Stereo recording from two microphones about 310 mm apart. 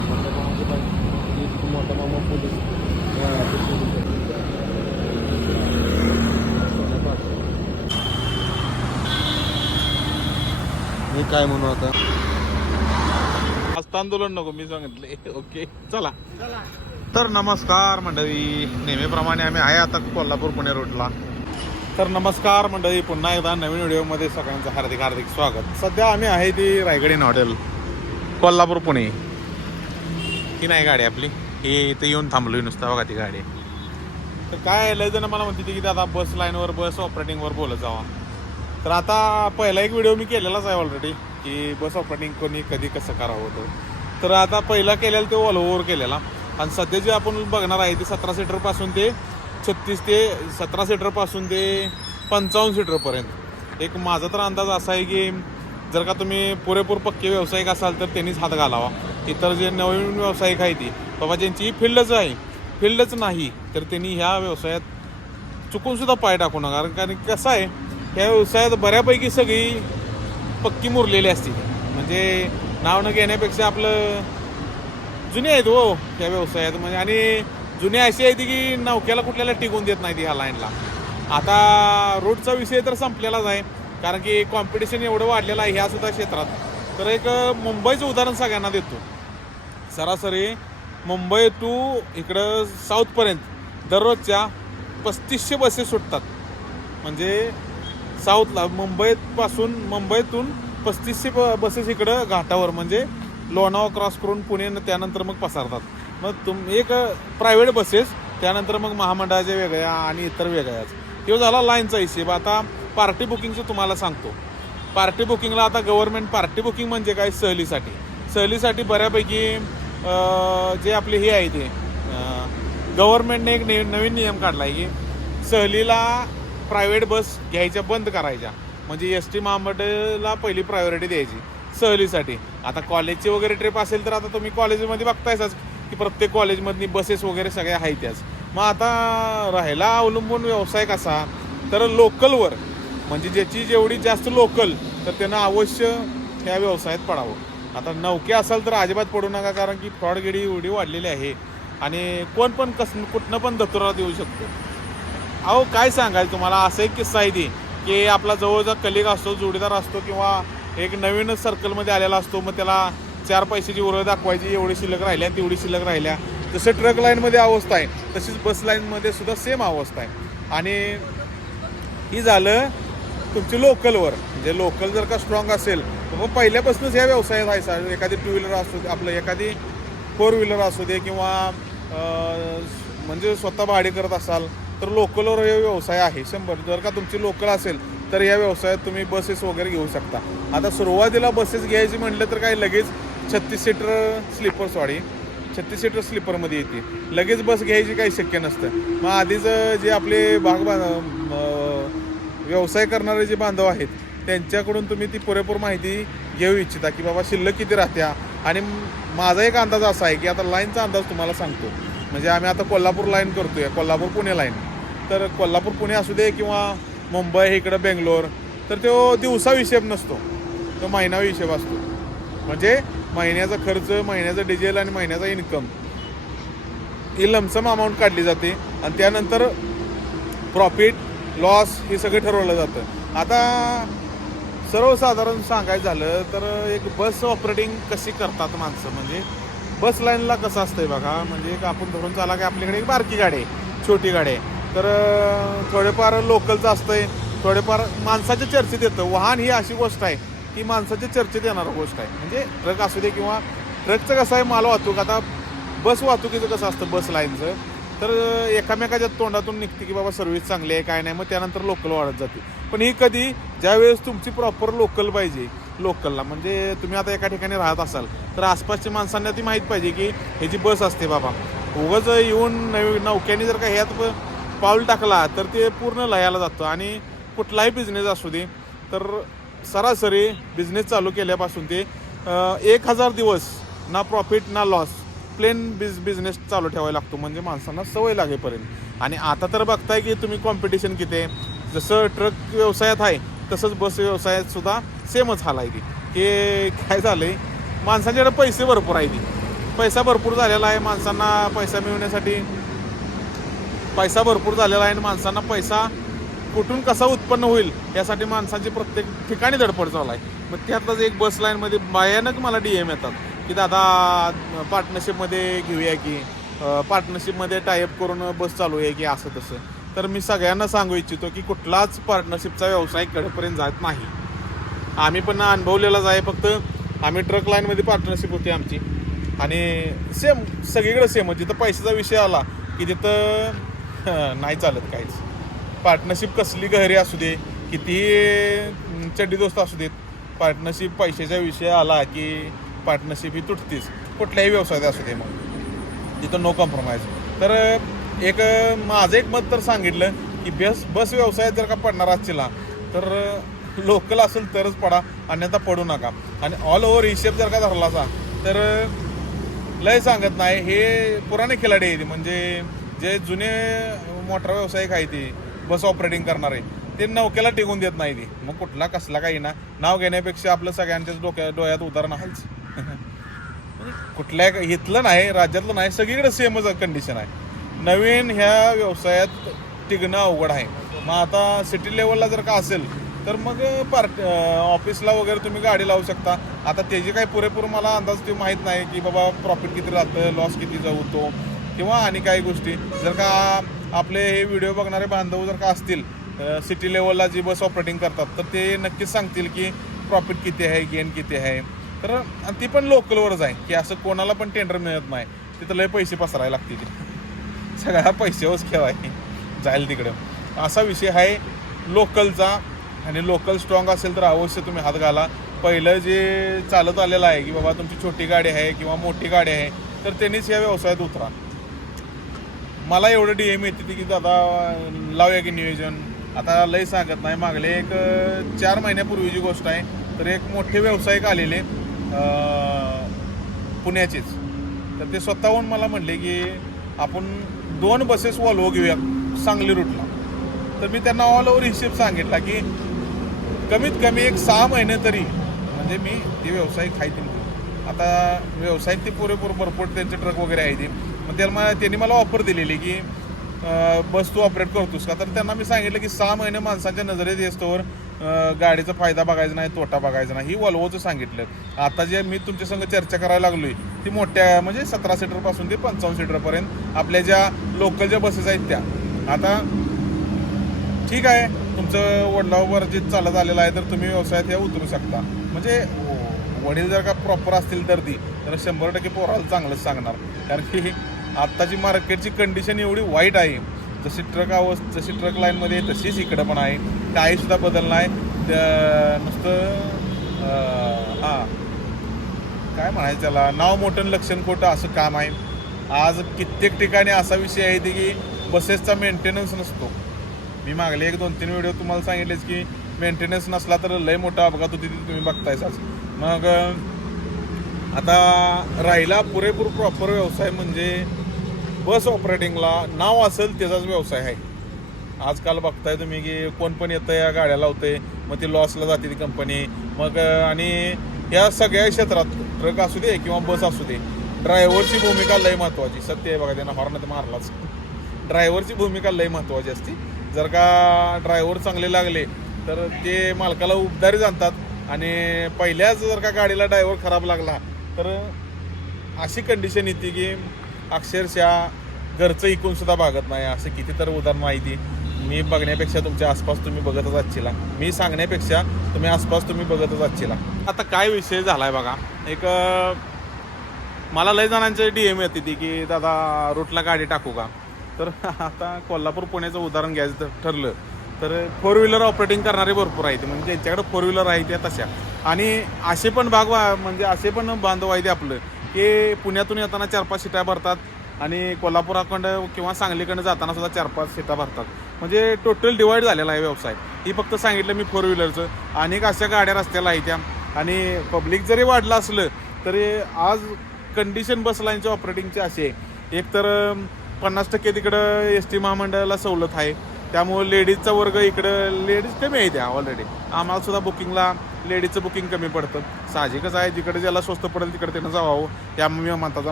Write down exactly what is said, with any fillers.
मी काय म्हणू आता, आज आंदोलन नको मी सांगितले. ओके चला. तर नमस्कार मंडळी, नेहमीप्रमाणे आम्ही आहे आता कोल्हापूर पुणे रोडला. तर नमस्कार मंडळी, पुन्हा एकदा नवीन व्हिडिओमध्ये सगळ्यांचं हार्दिक हार्दिक स्वागत. सध्या आम्ही आहे ती रायगड इन हॉटेल कोल्हापूर पुणे. ही नाही गाडी आपली, ही इथं येऊन थांबलोय नुसता बघा ती गाडी. तर काय लय जण मला म्हणते की आता बस लाईनवर बस ऑपरेटिंगवर बोलत जावा. तर आता पहिला एक व्हिडिओ मी केलेलाच आहे ऑलरेडी की बस ऑपरेटिंग कोणी कधी कसं करावं होतं. तर आता पहिला केलेला ते ऑल ओव्हर केलेला, आणि सध्या जे आपण बघणार आहे ते सतरा सीटरपासून ते छत्तीस ते सतरा सीटरपासून ते पंचावन्न सीटरपर्यंत. एक माझा तर अंदाज असा आहे की जर का तुम्ही पुरेपूर पक्के व्यावसायिक असाल तर त्यांनीच हात घालावा. इतर जे नवीन व्यावसायिक आहे ती बाबा ज्यांची फील्डच आहे फील्डच नाही तर त्यांनी ह्या व्यवसायात चुकूनसुद्धा पाय टाकू नका. कारण कसं आहे, ह्या व्यवसायात बऱ्यापैकी सगळी पक्की मुरलेली असते. म्हणजे नाव न घेण्यापेक्षा आपलं जुने आहेत हो ह्या व्यवसायात. म्हणजे आणि जुने अशी आहेत की नौक्याला कुठल्याला टिकून देत नाही ती ह्या लाईनला. आता रोडचा विषय तर संपलेलाच आहे, कारण की कॉम्पिटिशन एवढं वाढलेलं आहे ह्यासुद्धा क्षेत्रात. तर एक मुंबईचं उदाहरण सगळ्यांना देतो. सरासरी मुंबई टू इकडं साऊथपर्यंत दररोजच्या पस्तीसशे बसेस सुटतात. म्हणजे साऊथला मुंबईपासून मुंबईतून पस्तीसशे बसेस इकडं घाटावर म्हणजे लोणावळा क्रॉस करून पुणे त्यानंतर मग पसारतात. मग तुम एक प्रायव्हेट बसेस त्यानंतर मग महामंडळाच्या वेगळ्या आणि इतर वेगळ्याच. तो झाला लाईनचा हिशेब. आता पार्टी बुकिंगचं तुम्हाला सांगतो. पार्टी बुकिंगला आता गव्हर्नमेंट पार्टी बुकिंग म्हणजे काय, सहलीसाठी सहलीसाठी बऱ्यापैकी जे आपले हे आहे ते गव्हर्नमेंटने एक ने नवीन नियम काढला आहे की सहलीला प्रायव्हेट बस घ्यायच्या बंद करायच्या. म्हणजे एस टी महामंडळाला पहिली प्रायोरिटी द्यायची सहलीसाठी. आता कॉलेजची वगैरे ट्रिप असेल तर आता तुम्ही कॉलेजमध्ये बघतायच की प्रत्येक कॉलेजमधनी बसेस वगैरे सगळ्या आहेत त्याच. मग आता राहायला अवलंबून व्यवसाय कसा, तर लोकलवर म्हणजे ज्याची जेवढी जास्त लोकल तर त्यांना अवश्य त्या व्यवसायात पडावं. आता नौके असाल तर अजिबात पडू नका, कारण की फ्रॉडगिरी एवढी वाढलेली आहे आणि कोण पण कस कुठनं पण दत्तुरात येऊ शकतो. अहो काय सांगायचं तुम्हाला, असं एक किस्सा आहे ती की आपला जवळचा कलिग असतो, जोडीदार असतो किंवा एक नवीन सर्कलमध्ये आलेला असतो. मग त्याला चार पैशाची उरळ दाखवायची, एवढी शिल्लक राहिल्या तेवढी शिल्लक राहिल्या. जसं ट्रक लाईनमध्ये अवस्था आहे तशीच बस लाईनमध्ये सुद्धा सेम अवस्था आहे. आणि ही झालं तुमची लोकलवर. म्हणजे लोकल जर का स्ट्रॉंग असेल तर मग पहिल्यापासूनच या व्यवसायात आहे सा एखादी टू व्हीलर असू दे, आपलं एखादी फोर व्हीलर असू दे किंवा म्हणजे स्वतः भाडे करत असाल तर लोकलवर हे व्यवसाय आहे शंभर. जर का तुमची लोकल असेल तर या व्यवसायात तुम्ही बसेस वगैरे घेऊ शकता. आता सुरुवातीला बसेस घ्यायची म्हटलं तर काय लगेच छत्तीस सीटर स्लीपर सॉरी छत्तीस सीटर स्लीपरमध्ये येते. लगेच बस घ्यायची काही शक्य नसतं. मग आधीच जे आपले भाग व्यवसाय करणारे जे बांधव आहेत त्यांच्याकडून तुम्ही ती पुरेपूर माहिती घेऊ इच्छिता की बाबा शिल्लक किती राहत्या. आणि माझा एक अंदाज असा आहे की आता लाईनचा अंदाज तुम्हाला सांगतो. म्हणजे आम्ही आता कोल्हापूर लाईन करतो आहे, कोल्हापूर पुणे लाईन. तर कोल्हापूर पुणे असू दे किंवा मुंबई इकडं बेंगलोर, तर तो दिवसा हिशेब नसतो, तो महिना हिशेब असतो. म्हणजे महिन्याचा खर्च, महिन्याचं डिझेल आणि महिन्याचा इन्कम ही लमसम अमाऊंट काढली जाते आणि त्यानंतर प्रॉफिट लॉस हे सगळं ठरवलं जातं. आता सर्वसाधारण सांगायचं झालं तर एक बस ऑपरेटिंग कशी करतात माणसं, म्हणजे बस लाईनला कसं असतंय बघा. म्हणजे एक आपण धरून चाला की आपल्याकडे एक बारकी गाडी आहे, छोटी गाडी आहे, तर थोडेफार लोकलचं असतंय, थोडेफार माणसाच्या चर्चेत येतं. वाहन ही अशी गोष्ट आहे की माणसाच्या चर्चेत येणारी गोष्ट आहे. म्हणजे ट्रक असू दे किंवा ट्रकचं कसं आहे माल वाहतूक. आता बस वाहतुकीचं कसं असतं बस लाईनचं, तर एकामेकाच्या तोंडातून निघते की बाबा सर्व्हिस चांगली आहे काय नाही, मग त्यानंतर लोकल वाढत जाते. पण ही कधी ज्यावेळेस तुमची प्रॉपर लोकल पाहिजे, लोकलला म्हणजे तुम्ही आता एका ठिकाणी राहत असाल तर आसपासच्या माणसांना ती माहीत पाहिजे की ह्याची बस असते बाबा. उगाच येऊन नवी नौक्याने जर का ह्यात पाऊल टाकला तर ते पूर्ण लयाला जातं. आणि कुठलाही बिझनेस असू दे तर सरासरी बिझनेस चालू केल्यापासून ते एक हजार दिवस ना प्रॉफिट ना लॉस प्लेन बिज बिझनेस चालू ठेवायला लागतो, म्हणजे माणसांना सवय लागेपर्यंत. आणि आता तर बघताय की तुम्ही कॉम्पिटिशन किती आहे. जसं ट्रक व्यवसायात आहे तसंच बस व्यवसायात सुद्धा सेमच हाल आहे की की काय झालं आहे, माणसांच्याकडे पैसे भरपूर आहे. ती पैसा भरपूर झालेला आहे, माणसांना पैसा मिळवण्यासाठी पैसा भरपूर झालेला आहे आणि माणसांना पैसा कुठून कसा उत्पन्न होईल यासाठी माणसांची प्रत्येक ठिकाणी धडपड चालू आहे. मग त्यातलाच एक बस लाईनमध्ये भयानक मला डी एम येतात की दादा पार्टनरशिपमध्ये घेऊया की पार्टनरशिपमध्ये टायअप करून बस चालू आहे की असं तसं. तर मी सगळ्यांना सांगू इच्छितो की कुठलाच पार्टनरशिपचा व्यवसाय कडेपर्यंत जात नाही. आम्ही पण अनुभवलेलाच आहे. फक्त आम्ही ट्रक लाईनमध्ये पार्टनरशिप होती आमची आणि सेम सगळीकडे सेम. जिथं पैशाचा विषय आला की तिथं नाही चालत काहीच. पार्टनरशिप कसली गहरी असू दे, कितीही चड्डी दोस्त असू देत, पार्टनरशिप पैशाचा विषय आला की पार्टनरशिप ही तुटतीच. कुठल्याही व्यवसायात असू दे, मग तिथं नो कॉम्प्रोमाइज. तर एक माझं एक मत तर सांगितलं की बस बस व्यवसायात जर का पडणार असला तर लोकल असेल तरच पडा, अन्यथा पडू नका. आणि ऑल ओव्हर हिशेब जर का धरला असा तर लय सांगत नाही. हे पुराणे खिलाडी आहेत, म्हणजे जे जुने मोटर व्यावसायिक आहे ते बस ऑपरेटिंग करणारे, ते नौकेला टिकून देत नाही ते. मग कुठला कसला काही ना नाव घेण्यापेक्षा आपलं सगळ्यांच्याच डोक्या डोळ्यात उदाहरण आहेच. कुठल्या इथलं नाही, राज्यातलं नाही, सगळीकडे सेमच कंडिशन आहे. नवीन ह्या व्यवसायात टिकणं अवघड आहे. मग आता सिटी लेवलला जर का असेल तर मग पार्ट ऑफिसला वगैरे तुम्ही गाडी लावू शकता. आता त्याची काही पुरेपूर मला अंदाज ते माहीत नाही की बाबा प्रॉफिट किती राहतं, लॉस किती होतो किंवा आणि काही गोष्टी. जर का आपले हे व्हिडिओ बघणारे बांधव जर का असतील सिटी लेवलला जी बस ऑपरेटिंग करतात तर ते नक्कीच सांगतील की प्रॉफिट किती आहे, गेन किती आहे. तर ती पण लोकलवरच आहे की असं कोणाला पण टेंडर मिळत नाही. तिथं लय पैसे पसरायला लागतील, सगळ्या पैशावरच खेळ आहे, जाईल तिकडं असा विषय आहे लोकलचा. आणि लोकल स्ट्रॉंग असेल तर अवश्य तुम्ही हात घाला. पहिलं जे चालत आलेलं आहे की बाबा तुमची छोटी गाडी आहे किंवा मोठी गाडी आहे तर त्यांनीच या व्यवसायात उतरा. मला एवढं डी एम येते की दादा लावूया की नियोजन. आता लय सांगत नाही, मागले एक चार महिन्यापूर्वीची गोष्ट आहे. तर एक मोठे व्यावसायिक आलेले पुण्याचेच, तर ते स्वतःहून मला म्हणले की आपण दोन बसेस वॉल्वो घेऊयात सांगली रूटला. तर मी त्यांना ऑल ओव्हर हिशेब सांगितला की कमीत कमी एक सहा महिने तरी, म्हणजे मी ते व्यावसायिक आहे ते आता व्यावसायिक ते पुरेपूर भरपूर त्यांचे ट्रक वगैरे आहे ते. मग त्याला त्यांनी मला ऑफर दिलेली की बस तू ऑपरेट करतोस का. तर त्यांना मी सांगितलं की सहा महिने माणसांच्या नजरेत येतोवर गाडीचा फायदा बघायचा नाही, तोटा बघायचा नाही. ही वॉल्वोचं सांगितलं. आता जे मी तुमच्या संग चर्चा करायला लागलो आहे ती मोठ्या म्हणजे सतरा सीटरपासून ते पंचावन्न सीटरपर्यंत आपल्या ज्या लोकल ज्या बसेस आहेत त्या. आता ठीक आहे, तुमचं वडिलांवर जे चालत आलेलं आहे तर तुम्ही व्यवसायात हे उतरू शकता. म्हणजे वडील जर का प्रॉपर असतील तर ती तर शंभर टक्के पोराला चांगलंच सांगणार. कारण की आत्ताची मार्केटची कंडिशन एवढी वाईट आहे. जशी ट्रक आव जशी ट्रक लाईनमध्ये तशीच इकडं पण आहे. काहीसुद्धा बदल नाही. नुसतं हां काय म्हणायचं त्याला, नाव मोठं लक्षण खोटं असं काम आहे. आज कित्येक ठिकाणी असा विषय आहे की बसेसचा मेंटेनन्स नसतो. मी मागले एक दोन तीन व्हिडिओ तुम्हाला सांगितलेच की मेंटेनन्स नसला तर लय मोठा अपघात होती ती तुम्ही बघतायच. मग आता राहिला पुरेपूर प्रॉपर व्यवसाय म्हणजे बस ऑपरेटिंगला नाव असेल त्याचाच व्यवसाय आहे. आजकाल बघताय तुम्ही की कोण पण येतं या गाड्या लावते, मग ती लॉसला जाते ती कंपनी. मग आणि या सगळ्या क्षेत्रात ट्रक असू दे किंवा बस असू दे ड्रायव्हरची भूमिका लय महत्त्वाची. सत्य आहे बघा, त्यांना हॉर्न तर मारलाच. ड्रायव्हरची भूमिका लय महत्त्वाची असते. जर का ड्रायव्हर चांगले लागले तर ते मालकाला उबदारी जाणतात. आणि पहिल्याच जर का गाडीला ड्रायव्हर खराब लागला तर अशी कंडिशन येते की अक्षरशः घरचं इकून सुद्धा भागत नाही. असं किती तर उदाहरणं आहे ती. मी बघण्यापेक्षा तुमच्या आसपास तुम्ही बघतच आजचीला, मी सांगण्यापेक्षा तुम्ही आसपास तुम्ही बघतच आजचीला. आता काय विषय झाला आहे बघा, एक मला लय जणांचे डी एम येते ती की दादा रूटला गाडी टाकू का. तर आता कोल्हापूर पुण्याचं उदाहरण घ्यायचं ठरलं तर फोर व्हीलर ऑपरेटिंग करणारे भरपूर आहेत. म्हणजे ज्यांच्याकडे फोर व्हीलर आहे त्या तशा. आणि असे पण भाग म्हणजे असे पण बांधव आहे ते आपलं की पुण्यातून येताना चार पाच सीटा भरतात आणि कोल्हापुराकडं किंवा सांगलीकडं जाताना सुद्धा चार पाच सीटा भरतात. म्हणजे टोटल डिवाईड झालेला आहे व्यवसाय. ही फक्त सांगितलं मी फोर व्हीलरचं. अनेक अशा गाड्या रस्त्याला आहेत त्या. आणि पब्लिक जरी वाढलं असलं तरी आज कंडिशन बस लाईनच्या ऑपरेटिंगची अशी आहे, एक तर पन्नास टक्के तिकडं एस टी महामंडळाला सवलत आहे. त्यामुळे लेडीजचा वर्ग इकडं लेडीज कमी आहे त्या ऑलरेडी. आम्हाला सुद्धा बुकिंगला लेडीजचं बुकिंग कमी पडतं. साहजिकच आहे, जिकडे ज्याला स्वस्त पडेल तिकडे त्यानं जावं या मी म्हणतात.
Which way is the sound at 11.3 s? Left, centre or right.
Centre.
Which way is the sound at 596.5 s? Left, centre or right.
Centre.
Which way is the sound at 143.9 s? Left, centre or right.
Centre.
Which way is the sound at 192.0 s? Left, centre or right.
Centre.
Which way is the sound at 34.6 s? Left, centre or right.
Centre.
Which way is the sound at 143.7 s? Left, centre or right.
Centre.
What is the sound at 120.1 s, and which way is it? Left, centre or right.
Speech, centre.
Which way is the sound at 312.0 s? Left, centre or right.
Centre.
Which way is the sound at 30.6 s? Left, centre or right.
Left.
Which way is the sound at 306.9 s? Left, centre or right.
Centre.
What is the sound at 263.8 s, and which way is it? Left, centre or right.
Speech, centre.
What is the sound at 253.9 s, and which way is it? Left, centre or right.
Speech, centre.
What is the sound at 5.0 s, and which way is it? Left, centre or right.
Vehicle, centre.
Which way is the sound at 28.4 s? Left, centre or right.
Centre.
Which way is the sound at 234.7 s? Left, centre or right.
Centre.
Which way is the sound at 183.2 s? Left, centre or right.
Centre.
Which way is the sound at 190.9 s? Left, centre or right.
Centre.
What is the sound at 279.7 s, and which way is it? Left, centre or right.
Speech, centre.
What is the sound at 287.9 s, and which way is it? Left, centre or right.
Speech, centre.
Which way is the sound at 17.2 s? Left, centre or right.
Centre.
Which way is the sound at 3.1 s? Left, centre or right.
Centre.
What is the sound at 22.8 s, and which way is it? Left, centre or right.
Speech, centre.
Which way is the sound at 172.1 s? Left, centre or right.
Centre.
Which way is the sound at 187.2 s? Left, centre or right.
Centre.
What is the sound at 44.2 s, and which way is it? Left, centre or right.
Speech, centre.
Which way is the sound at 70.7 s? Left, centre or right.
Centre.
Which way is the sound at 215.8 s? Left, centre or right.
Centre.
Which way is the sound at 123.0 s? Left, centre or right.
Centre.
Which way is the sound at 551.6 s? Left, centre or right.
Centre.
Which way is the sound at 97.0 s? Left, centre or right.
Centre.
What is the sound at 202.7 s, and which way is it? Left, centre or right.
Speech, centre.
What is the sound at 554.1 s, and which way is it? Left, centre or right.
Speech, centre.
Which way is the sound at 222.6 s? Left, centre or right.
Centre.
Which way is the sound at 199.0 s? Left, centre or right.
Centre.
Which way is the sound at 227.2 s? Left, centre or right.
Centre.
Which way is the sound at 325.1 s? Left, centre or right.
Centre.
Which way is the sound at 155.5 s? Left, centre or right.
Centre.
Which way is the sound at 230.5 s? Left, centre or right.
Centre.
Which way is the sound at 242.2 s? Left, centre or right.
Centre.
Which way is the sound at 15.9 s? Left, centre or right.
Centre.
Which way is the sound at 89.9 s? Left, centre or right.
Centre.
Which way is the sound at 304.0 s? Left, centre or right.
Centre.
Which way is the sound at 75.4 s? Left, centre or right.
Centre.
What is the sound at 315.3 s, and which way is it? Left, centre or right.
Speech, centre.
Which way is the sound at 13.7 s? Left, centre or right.
Centre.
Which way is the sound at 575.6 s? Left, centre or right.
Centre.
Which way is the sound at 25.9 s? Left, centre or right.
Centre.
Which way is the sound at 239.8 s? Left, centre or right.
Centre.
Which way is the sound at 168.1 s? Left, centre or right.
Centre.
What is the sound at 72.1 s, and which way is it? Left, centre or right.
Speech, centre.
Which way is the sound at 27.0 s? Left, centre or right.
Left.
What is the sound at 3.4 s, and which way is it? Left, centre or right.
Vehicle, centre.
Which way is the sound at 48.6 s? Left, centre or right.
Centre.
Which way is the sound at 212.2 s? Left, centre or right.
Centre.